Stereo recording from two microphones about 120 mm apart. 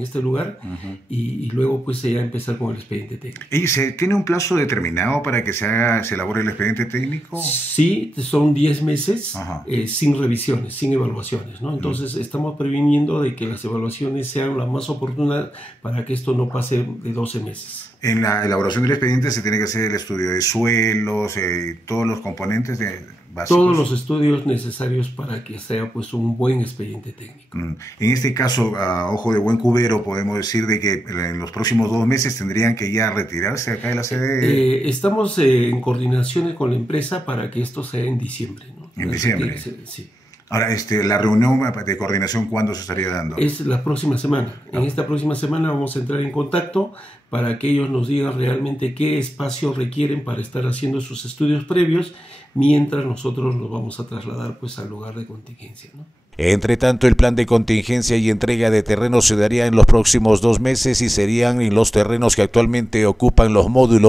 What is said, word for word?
este lugar, uh-huh. y, y luego pues ya empezar con el expediente técnico. ¿Y se tiene un plazo determinado para que se haga, se elabore el expediente técnico? Sí, son diez meses, uh-huh. eh, sin revisiones, sin evaluaciones, ¿no? Entonces uh-huh. estamos previniendo de que las evaluaciones sean las más oportunas para que esto no pase de doce meses. En la elaboración del expediente se tiene que hacer el estudio de suelos, eh, todos los componentes de... básicos. Todos los estudios necesarios para que sea pues un buen expediente técnico. Mm. En este caso, a ojo de buen cubero, podemos decir de que en los próximos dos meses tendrían que ya retirarse acá de la sede. Eh, estamos eh, en coordinaciones con la empresa para que esto sea en diciembre, ¿no? En diciembre. Que, sí. Ahora, este, la reunión de coordinación, ¿cuándo se estaría dando? Es la próxima semana. Ah. En esta próxima semana vamos a entrar en contacto para que ellos nos digan realmente qué espacio requieren para estar haciendo sus estudios previos, mientras nosotros nos vamos a trasladar pues al lugar de contingencia, ¿no? Entre tanto, el plan de contingencia y entrega de terrenos se daría en los próximos dos meses y serían en los terrenos que actualmente ocupan los módulos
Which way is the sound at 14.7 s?
5° left (ahead or behind).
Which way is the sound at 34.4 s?
5° left (ahead or behind).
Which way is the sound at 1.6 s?
15° left (ahead or behind).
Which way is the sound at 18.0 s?
30° left (ahead or behind).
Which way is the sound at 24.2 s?
5° left (ahead or behind).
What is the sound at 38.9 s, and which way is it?
Speech, 30° left (ahead or behind).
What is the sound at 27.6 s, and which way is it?
Speech, 30° left (ahead or behind).